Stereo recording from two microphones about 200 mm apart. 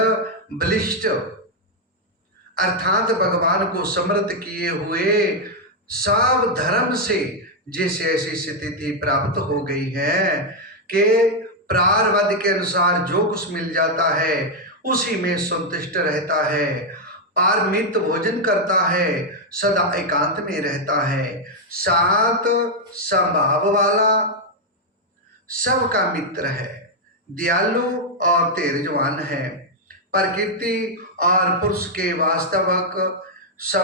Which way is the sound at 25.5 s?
45° right (ahead or behind).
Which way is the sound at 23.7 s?
45° right (ahead or behind).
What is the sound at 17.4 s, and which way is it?
Speech, 45° right (ahead or behind).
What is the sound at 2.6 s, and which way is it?
A man's voice, 50° right (ahead or behind).